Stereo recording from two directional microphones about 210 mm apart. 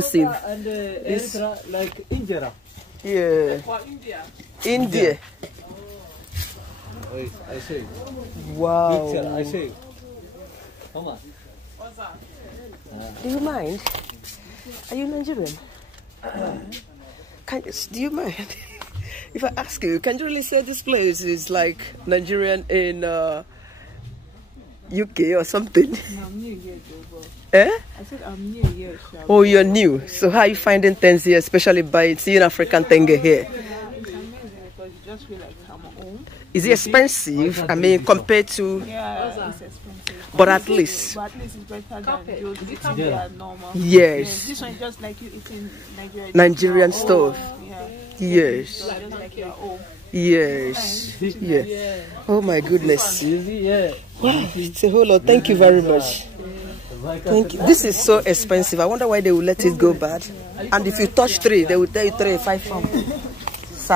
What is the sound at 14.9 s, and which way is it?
Speech, 10° left (ahead or behind).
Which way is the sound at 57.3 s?
25° right (ahead or behind).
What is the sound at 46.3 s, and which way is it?
Speech, 15° right (ahead or behind).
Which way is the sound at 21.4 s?
20° right (ahead or behind).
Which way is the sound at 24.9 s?
15° right (ahead or behind).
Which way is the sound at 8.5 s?
10° left (ahead or behind).